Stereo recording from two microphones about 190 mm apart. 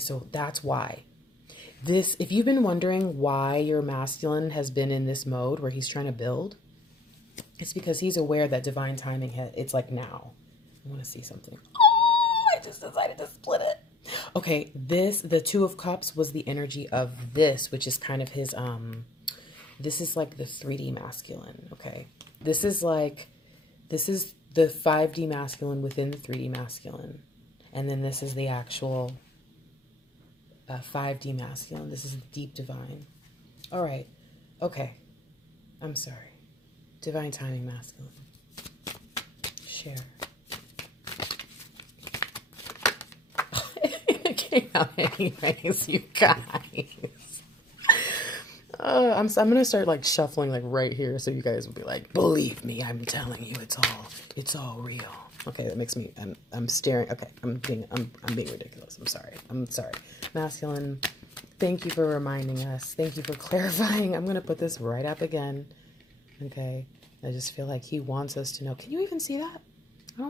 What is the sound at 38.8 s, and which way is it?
Shuffling cards, 20° left (ahead or behind).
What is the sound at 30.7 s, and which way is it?
A woman's voice, 25° left (ahead or behind).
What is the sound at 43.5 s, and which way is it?
Speech, 25° left (ahead or behind).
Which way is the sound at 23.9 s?
30° left (ahead or behind).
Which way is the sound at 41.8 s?
15° left (ahead or behind).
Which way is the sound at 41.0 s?
25° left (ahead or behind).